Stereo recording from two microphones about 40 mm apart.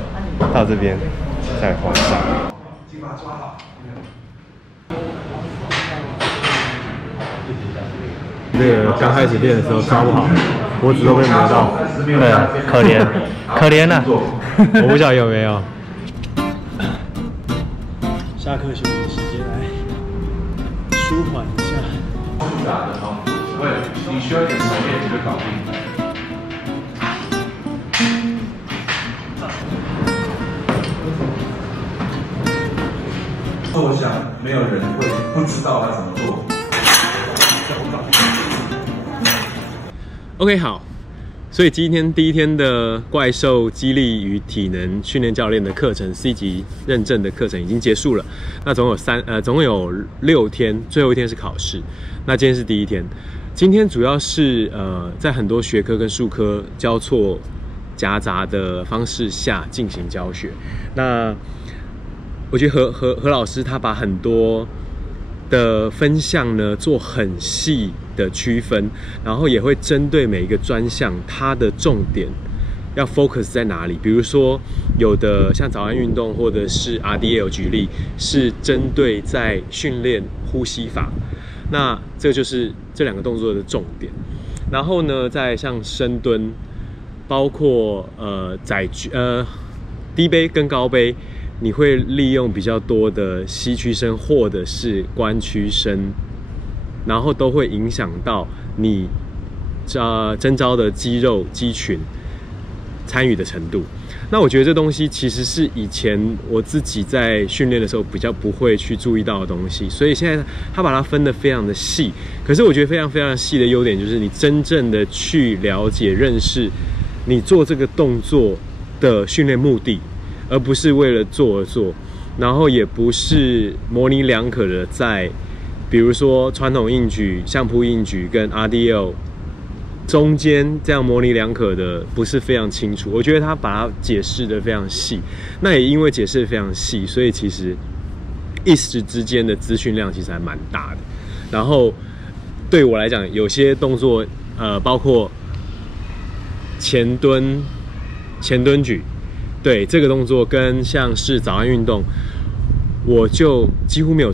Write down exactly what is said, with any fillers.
到这边再往上。把它抓好。这个刚开始练的时候抓不好，脖子都被磨到。对啊，可怜，可怜啊！我不晓得有没有。下课休息时间来舒缓一下。复杂的哦，不会，你需要一点熟练就会搞定。 我想没有人会不知道他怎么做。OK， 好，所以今天第一天的怪兽肌力与体能训练教练的课程 C 级认证的课程已经结束了。那总有三呃，总共有六天，最后一天是考试。那今天是第一天。今天主要是呃，在很多学科跟术科交错夹杂的方式下进行教学。那 我觉得何何何老师他把很多的分项呢做很细的区分，然后也会针对每一个专项它的重点要 focus 在哪里。比如说有的像早安运动或者是 R D L 举例是针对在训练呼吸法，那这个就是这两个动作的重点。然后呢，在像深蹲，包括呃载具呃低杯跟高杯。 你会利用比较多的膝屈伸或者是关屈伸，然后都会影响到你呃征召的肌肉肌群参与的程度。那我觉得这东西其实是以前我自己在训练的时候比较不会去注意到的东西，所以现在他把它分得非常的细。可是我觉得非常非常细的优点就是你真正的去了解认识你做这个动作的训练目的。 而不是为了做而做，然后也不是模棱两可的在，比如说传统硬举、相扑硬举跟 R D L 中间这样模棱两可的，不是非常清楚。我觉得他把它解释的非常细，那也因为解释的非常细，所以其实一时之间的资讯量其实还蛮大的。然后对我来讲，有些动作，呃，包括前蹲、前蹲举。 对这个动作跟像是早安运动，我就几乎没有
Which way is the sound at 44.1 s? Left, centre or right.
Centre.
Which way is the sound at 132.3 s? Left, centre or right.
Centre.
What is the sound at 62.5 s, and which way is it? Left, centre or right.
Speech, centre.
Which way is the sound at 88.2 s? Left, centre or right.
Centre.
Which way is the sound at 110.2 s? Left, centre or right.
Centre.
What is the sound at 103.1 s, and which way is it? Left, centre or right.
Speech, centre.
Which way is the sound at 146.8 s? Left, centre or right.
Centre.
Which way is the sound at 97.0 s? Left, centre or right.
Centre.